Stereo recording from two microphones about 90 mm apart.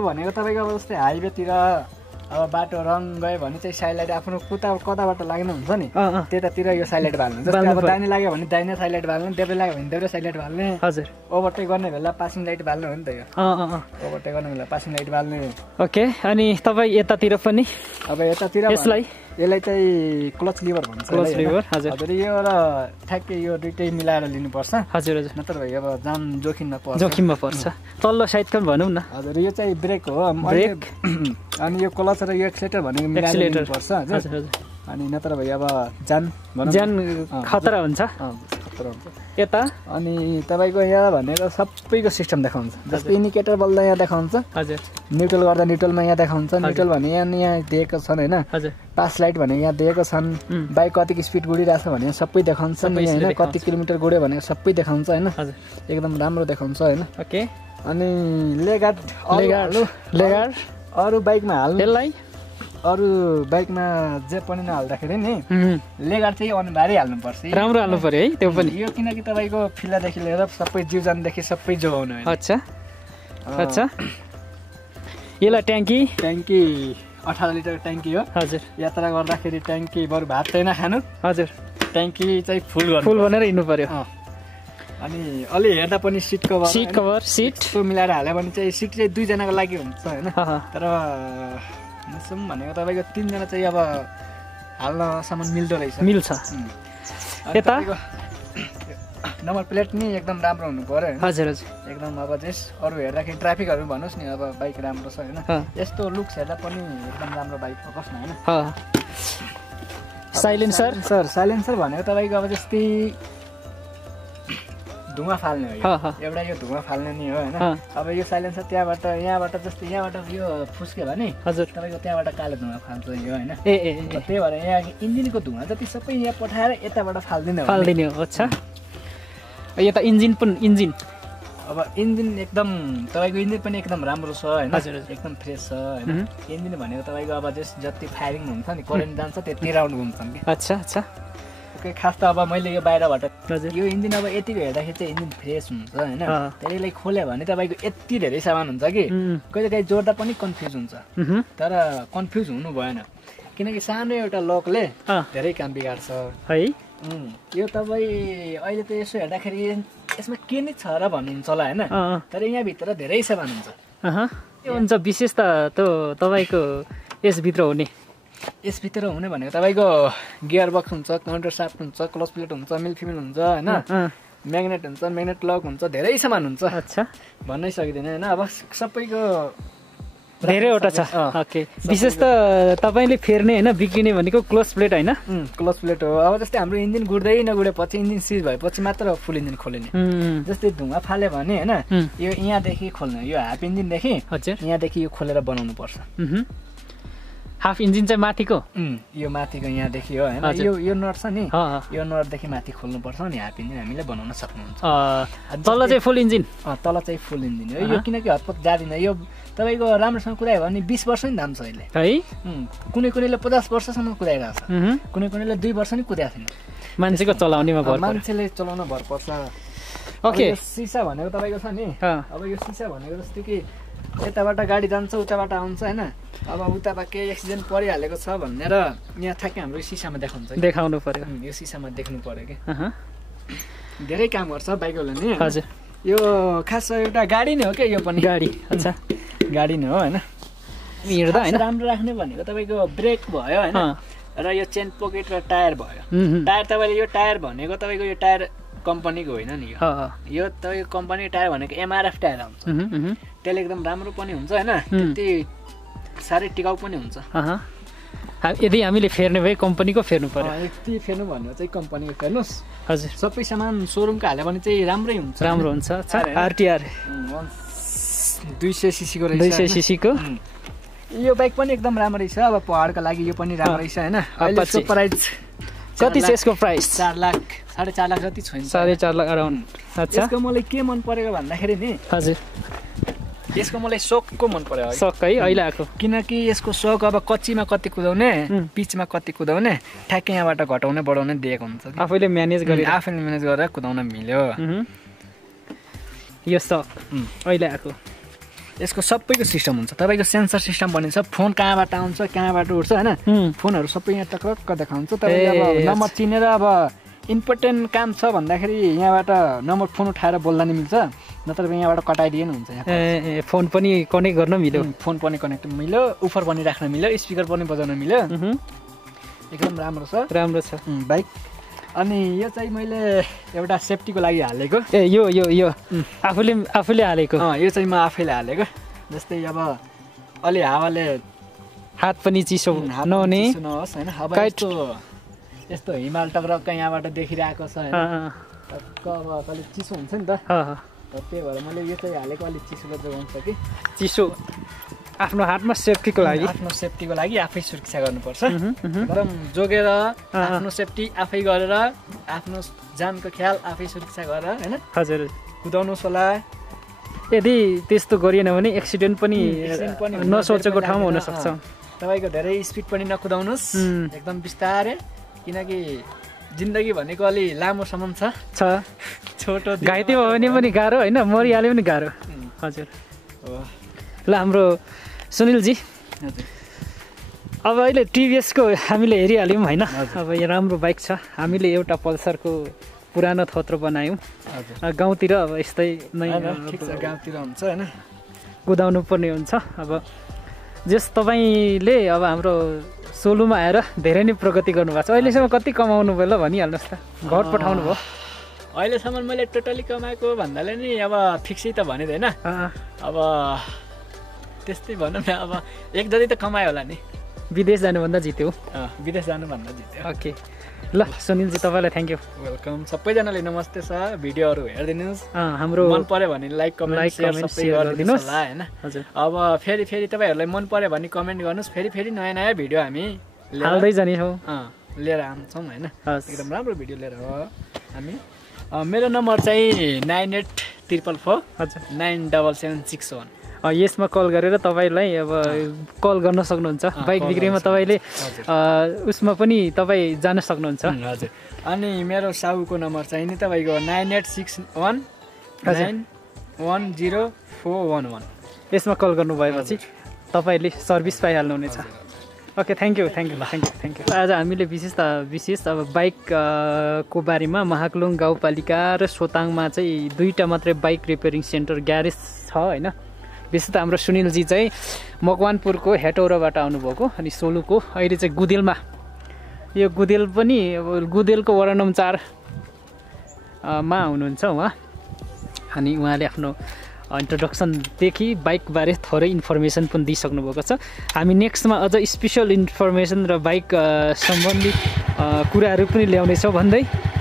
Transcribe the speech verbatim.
भनेको तपाईँको अब जस्तै हाइवेतिर अब बाटो रङ गयो भने चाहिँ साइलाइट आफ्नो कुता कताबाट लाग्नु हुन्छ नि त्यतातिर यो साइलाइट बाल्नु जस्तै अब दाहिने लाग्यो भने दाहिने साइलाइट बाल्नु देब्रे लाग्यो भने देब्रे साइलाइट बाल्ने हजुर ओभरटेक गर्ने बेला पासिङ लाइट बाल्नु हो नि त यो ओभरटेक गर्ने बेला पासिङ लाइट बाल्ने ओके अनि तपाईँ यतातिर पनि अब यतातिर यसलाई यसलाई चाहिँ क्लच लिभर भन्छ क्लच लिभर हजुर हजुर यो र ठ्याक्कै यो दुइटै मिलाएर लिनुपर्छ हजुर हजुर नत्र भए अब जाम जोखिममा पर्छ जोखिममा पर्छ तल्लो साइडको भनौँ न हजुर यो चाहिँ ब्रेक हो ब्रेक अनि यो क्लच र यो एक्सिलेटर भनेको मिलाएर लिनुपर्छ हजुर हजुर अनि नत्र भए अब जान जान खतरा हुन्छ खतरा हुन्छ यता अनि तपाईँको यहाँ भनेको सबैको सिस्टम देखाउँछ जस्तै इन्डिकेटर बल्दा यहाँ देखाउँछ हजुर न्युट्रल गर्दा न्युट्रलमा यहाँ देखाउँछ न्युट्रल भने यहाँ यहाँ दिएको छन् होइन हजुर पास लाइट भने यहाँ दिएको छन् बाइक कति स्पिड गुडिरहेछ भने सबै देखाउँछ होइन कति किलोमिटर गुड्यो भने सबै देखाउँछ होइन एकदम राम्रो देखाउँछ होइन ओके अनि लेगार्ड लेगार्ड लेगार्ड अरू बाइकमा हाल्नु यसलाई अरू बाइकमा जे पनि नहाल्दाखेरि नि लेगार्ड चाहिँ अनिवार्य हाल्नुपर्छ राम्रो हाल्नु पर्यो है त्यो पनि यो किनकि तपाईँको फिलादेखि लिएर सबै जिउजानदेखि सबै जोगाउनु अच्छा अच्छा यसलाई ट्याङ्की ट्याङ्की अठार लिटर ट्याङ्की हो हजुर यात्रा गर्दाखेरि ट्याङ्की बरु भात चाहिँ नखानु हजुर ट्याङ्की चाहिँ फुल गर्नु फुल भनेर हिँड्नु पर्यो अनि अलि हेर्दा पनि seat cover seat cover seat त्यो मिलाएर हाल्यो भने चाहिँ सिट चाहिँ दुईजनाको लागि हुन्छ होइन तर भनेको तपाईँको तिनजना चाहिँ अब हाल्नसम्म मिल्दो रहेछ मिल्छ यता नम्बर प्लेट नि एकदम राम्रो हुनु पर्यो हजुर हजुर एकदम अब जस अरू हेर्दाखेरि ट्राफिकहरू भन्नुहोस् नि अब बाइक राम्रो छ होइन यस्तो लुक्स हेर्दा पनि एकदम राम्रो बाइक फोकस न होइन साइलेन्सर सर साइलेन्सर भनेको तपाईँको अब जस्तै धुवा फाल्ने हो एउटा यो धुवा फाल्ने नि हो होइन अब यो साइलेन्सर त्यहाँबाट यहाँबाट जस्तै यहाँबाट यो फुस्क्यो भने हजुर तपाईँको त्यहाँबाट कालो धुवा फाल्छ यो होइन ए ए त्यही भएर यहाँ इन्जिनको धुवा जति सबै यहाँ पठाएर यताबाट फाल्दिने फाल्दिने हो अच्छा यता इन्जिन पनि इन्जिन अब इन्जिन एकदम तपाईँको इन्जिन पनि एकदम राम्रो छ होइन एकदम फ्रेस छ होइन इन्जिन भनेको तपाईँको अब जस जति फायरिङ हुन्छ नि करेन्ट जान्छ त्यति राउन्ड घुम्छन् कि अच्छा अच्छा ओके खास त अब मैले यो बाहिरबाट यो इन्जिन अब यतिको हेर्दाखेरि चाहिँ इन्जिन फ्रेस हुन्छ होइन त्यसलाई खोल्यो भने तपाईँको यति धेरै सामान हुन्छ कि कहिले काहीँ जोड्दा पनि कन्फ्युज हुन्छ तर कन्फ्युज हुनु भएन किनकि सानो एउटा लकले धेरै काम बिगार्छ है यो तपाईँ अहिले त यसो हेर्दाखेरि यसमा के नै छ र भनिन्छ होला होइन तर यहाँभित्र धेरै सामान हुन्छ के हुन्छ विशेष त त्यो तपाईँको यसभित्र हुने यसभित्र हुने भनेको तपाईँको गियर बक्स हुन्छ काउन्टर साफ्ट हुन्छ क्लच प्लेट हुन्छ मिल फिमेल हुन्छ होइन म्याग्नेट हुन्छ म्याग्नेट लक हुन्छ धेरै सामान हुन्छ अच्छा भन्नै सकिँदैन होइन अब सबैको धेरैवटा छ ओके विशेष त तपाईँले फेर्ने होइन बिग्रिने भनेको क्लच प्लेट होइन क्लच प्लेट हो अब जस्तै हाम्रो इन्जिन गुड्दै नगुडेपछि इन्जिन सिज भएपछि मात्र फुल इन्जिन खोलिने जस्तै धुवा फाल्यो भने होइन यो यहाँदेखि खोल्ने यो हाफ इन्जिनदेखि हजुर यहाँदेखि यो खोलेर बनाउनु पर्छ हाफ इन्जिन चाहिँ माथिको यो माथिको यहाँदेखि हो होइन यो यो नट छ नि यो नटदेखि माथि खोल्नुपर्छ नि हाफ इन्जिन हामीले बनाउन सक्नुहुन्छ तल चाहिँ फुल इन्जिन तल चाहिँ फुल इन्जिन हो यो किनकि हतपत जाँदैन यो तपाईँको राम्रोसँग कुदायो भने बिस वर्ष नि दाम छ अहिले है कुनै कुनैले पचास वर्षसम्म कुदाइरहेको छ कुनै कुनैले दुई वर्ष नि कुदाएको छैन मान्छेको चलाउनेमा भर मान्छेले चलाउन भर पर्छ ओके सिसा भनेको तपाईँको छ नि अब यो सिसा भनेको जस्तो कि यताबाट गाडी जान्छ उताबाट आउँछ होइन अब उताबाट केही एक्सिडेन्ट परिहालेको छ भनेर यहाँ ठ्याक्कै हाम्रो सिसामा देखाउँछ देखाउनु पर्यो यो सिसामा देख्नु पर्यो कि धेरै काम गर्छ बाइकहरूले नि हजुर यो खास एउटा गाडी नै हो क्या यो पनि गाडी अच्छा गाडी नै हो होइन हिँड्दा होइन राम्रो राख्ने भनेको तपाईँको ब्रेक भयो होइन र यो चेन पकेट र टायर भयो टायर तपाईँले यो टायर भनेको तपाईँको यो टायर कम्पनीको होइन नि यो तपाईँको कम्पनी टायर भनेको एमआरएफ टायर आउँछ त्यसले एकदम राम्रो पनि हुन्छ होइन त्यति साह्रै टिकाउ पनि हुन्छ यदि हामीले फेर्ने भए कम्पनीको फेर्नु पर्यो यति फेर्नु भन्नु चाहिँ कम्पनीको फेर्नुहोस् हजुर सबै सामान सोरुमको हाल्यो भने चाहिँ राम्रै हुन्छ राम्रो हुन्छ आरटिआर दुई सय सीसी को रहेछ दुई सय सीसी को यो बाइक पनि एकदम राम्रो रहेछ अब पहाडको लागि यो पनि राम्रो रहेछ हैन अपाचे प्राइस कति छ यसको प्राइस चार लाख साढे चार लाख जति छ साढे चार लाख अराउन्ड अच्छा यसको मलाई के मन परेको भन्दाखेरि नि हजुर यसको मलाई सोकको मन पर्यो सोक है अहिले आको किनकि यसको सोक अब कच्चीमा कति कुदाउने पिचमा कति कुदाउने ठ्याक्कै यहाँबाट घटाउने बढाउने दिएको हुन्छ आफैले म्यानेज गरे आफैले म्यानेज गरेर कुदाउन मिल्यो यो सोक अहिले आको यसको सबैको सिस्टम हुन्छ तपाईको सेन्सर सिस्टम पनि छ फोन कहाँबाट आउँछ कहाँबाट उड्छ हैन फोनहरु सबै यहाँ टक्क देखाउँछ तपाईले अब नम्बर चिनेर अब इम्पोर्टेन्ट काम छ भन्दाखेरि यहाँबाट नम्बर फोन उठाएर बोल्दा नि मिल्छ नत्र यहाँबाट कटाइदिएन हुन्छ यहाँ ए फोन पनि कनेक्ट गर्न मिल्यो फोन पनि कनेक्ट मिल्यो उफर पनि राख्न मिल्यो स्पिकर पनि बजाउन मिल्यो एकदम राम्रो छ राम्रो छ बाइक अनि यो चाहिँ मैले एउटा सेफ्टीको लागि हालेको ए यो यो यो आफूले आफूले हालेको अ यो चाहिँ म आफैले हालेको जस्तै अब अलि हावाले हात पनि चिसो नहुने नहोस् हैन अब यस्तो यस्तो हिमाल टक्रक्क यहाँबाट देखिरहेको छ हैन टक्क अब अलि चिसो हुन्छ नि त ह त्यही भएर मैले यो चाहिँ हालेको अलि चिसोले जोगाउँछ कि चिसो आफ्नो हातमा सेफ्टीको लागि आफ्नो सेफ्टीको लागि आफै सुरक्षा गर्नुपर्छ एकदम जोगेर आफ्नो सेफ्टी आफै गरेर आफ्नो जानको ख्याल आफै सुरक्षा गरेर हैन हजुर कुदाउनुस् होला यदि त्यस्तो गरिएन भने एक्सिडेन्ट पनि नसोचेको ठाउँमा हुन सक्छ तपाईको धेरै स्पिड पनि नकुदाउनुस् एकदम बिस्तारै किनकि जिन्दगी भनेको अलि लामो सम्म छ छ छोटो घाइते भयो भने पनि गाह्रो हैन मरिहाल्यो पनि गाह्रो हजुर ल हाम्रो सुनिल जी हजुर अब अहिले टिभीएस को हामीले हेरिहाल्यौं हैन अब यो राम्रो बाइक छ हामीले एउटा पल्सरको पुरानो थोत्रो बनायौं हजुर गाउँतिर अब यस्तै नै ठीक छ गाउँतिर हुन्छ हैन कुदाउनु पर्ने हुन्छ अब जस तपाईले अब हाम्रो सोलुमा आएर धेरै नै प्रगति गर्नुभएको छ अहिलेसम्म कति कमाउनु भयो ल भनिहाल्नुस् त घर पठाउनु भयो अहिलेसम्म मैले टोटली कमाएको भन्दाले नि अब फिक्सै त भनिदैन अब त्यस्तै भनौँ न अब एक जति त कमायो होला नि विदेश जानुभन्दा जित्यो विदेश जानुभन्दा जित्यो ओके ल सुनिलजी तपाईँलाई थ्याङ्क यू वेलकम सबैजनाले नमस्ते छ भिडियोहरू हेरिदिनुहोस् हाम्रो मन पर्यो भने लाइक कमेन्ट सेयर सबै गरिदिनुहोस् होला हैन हजुर अब फेरि फेरि तपाईँहरूलाई मन पर्यो भने कमेन्ट गर्नुहोस् फेरि फेरि नयाँ नयाँ भिडियो हामी हाल्दै जानेछौँ लिएर आउँछौँ हैन एकदम राम्रो भिडियो लिएर हो हामी मेरो नम्बर चाहिँ नाइन एट ट्रिपल फोर हजुर nine double seven six one यसमा कल गरेर तपाईलाई अब कल गर्न सक्नुहुन्छ बाइक बिक्रीमा तपाईले उसमा पनि तपाई जान सक्नुहुन्छ हजुर अनि मेरो साउको नम्बर चाहिँ नि तपाईको nine eight six one nine one zero four one वान यसमा कल गर्नु भएपछि तपाईले सर्भिस पाइहाल्नु हुनेछ okay thank you thank you thank you thank you आज हामीले विशेष विशेष अब बाइक को बारेमा महाकुलुङ गाउँपालिका र सोताङमा चाहिँ दुईटा मात्रै बाइक रिपेयरिङ सेन्टर ग्यारेज छ हैन विशेष त हाम्रो सुनिलजी चाहिँ मकवानपुरको हेटौराबाट आउनुभएको अनि सोलुको अहिले चाहिँ गुदेलमा यो गुदेल पनि अब गुदेलको वडा नम्बर चार मा हुनुहुन्छ उहाँ अनि उहाँले आफ्नो इन्ट्रोडक्सनदेखि बाइकबारे थोरै इन्फर्मेसन पनि दिइसक्नु भएको छ हामी नेक्स्टमा अझ स्पेसल इन्फर्मेसन र बाइक सम्बन्धी कुराहरू पनि ल्याउनेछौँ भन्दै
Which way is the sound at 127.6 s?
5° right (ahead or behind).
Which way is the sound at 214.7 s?
10° right (ahead or behind).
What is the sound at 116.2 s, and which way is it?
Speech, 15° left (ahead or behind).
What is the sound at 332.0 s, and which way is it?
Speech, centre (ahead or behind).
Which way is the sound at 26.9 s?
5° left (ahead or behind).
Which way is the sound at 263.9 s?
15° right (ahead or behind).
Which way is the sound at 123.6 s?
5° right (ahead or behind).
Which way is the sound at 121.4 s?
10° right (ahead or behind).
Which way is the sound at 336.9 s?
30° right (ahead or behind).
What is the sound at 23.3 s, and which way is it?
Speech, 10° left (ahead or behind).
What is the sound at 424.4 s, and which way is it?
Speech, 5° left (ahead or behind).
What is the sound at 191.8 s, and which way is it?
Speech, centre (ahead or behind).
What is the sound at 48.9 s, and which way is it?
Speech, 40° left (ahead or behind).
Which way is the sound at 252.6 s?
5° left (ahead or behind).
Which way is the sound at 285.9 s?
10° right (ahead or behind).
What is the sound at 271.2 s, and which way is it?
Speech, 10° right (ahead or behind).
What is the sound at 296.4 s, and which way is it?
Speech, 5° right (ahead or behind).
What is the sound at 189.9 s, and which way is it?
Speech, 5° right (ahead or behind).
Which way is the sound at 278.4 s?
Centre (ahead or behind).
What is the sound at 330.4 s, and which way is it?
Speech, 10° right (ahead or behind).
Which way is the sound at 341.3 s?
55° right (ahead or behind).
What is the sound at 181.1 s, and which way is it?
Speech, 20° left (ahead or behind).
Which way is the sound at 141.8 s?
15° left (ahead or behind).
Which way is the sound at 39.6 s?
45° left (ahead or behind).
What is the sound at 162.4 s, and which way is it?
Speech, 5° left (ahead or behind).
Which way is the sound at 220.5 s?
15° left (ahead or behind).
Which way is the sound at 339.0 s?
55° right (ahead or behind).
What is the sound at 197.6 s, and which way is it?
Speech, 10° left (ahead or behind).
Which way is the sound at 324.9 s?
Centre (ahead or behind).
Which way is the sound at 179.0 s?
25° left (ahead or behind).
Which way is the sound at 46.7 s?
40° left (ahead or behind).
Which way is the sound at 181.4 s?
Centre (ahead or behind).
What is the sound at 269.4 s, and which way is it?
Speech, 10° left (ahead or behind).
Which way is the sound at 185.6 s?
20° left (ahead or behind).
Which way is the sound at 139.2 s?
10° left (ahead or behind).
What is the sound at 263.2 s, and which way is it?
Speech, 35° right (ahead or behind).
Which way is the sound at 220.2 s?
5° left (ahead or behind).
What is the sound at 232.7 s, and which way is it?
Speech, 5° right (ahead or behind).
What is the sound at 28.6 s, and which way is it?
Speech, 30° left (ahead or behind).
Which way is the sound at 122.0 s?
10° left (ahead or behind).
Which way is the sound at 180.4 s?
10° right (ahead or behind).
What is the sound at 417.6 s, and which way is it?
Speech, centre (ahead or behind).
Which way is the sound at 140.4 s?
5° left (ahead or behind).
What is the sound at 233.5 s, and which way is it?
Speech, 10° left (ahead or behind).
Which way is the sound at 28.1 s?
15° left (ahead or behind).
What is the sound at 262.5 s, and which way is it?
Speech, 5° left (ahead or behind).